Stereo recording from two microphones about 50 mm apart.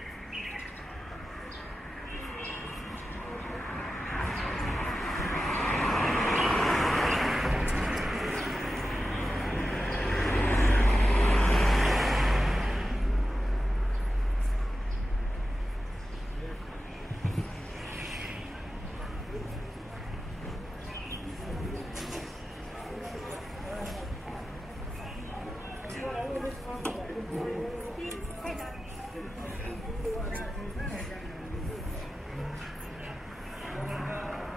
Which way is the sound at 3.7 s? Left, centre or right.
Centre.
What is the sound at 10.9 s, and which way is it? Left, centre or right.
Vehicle, centre.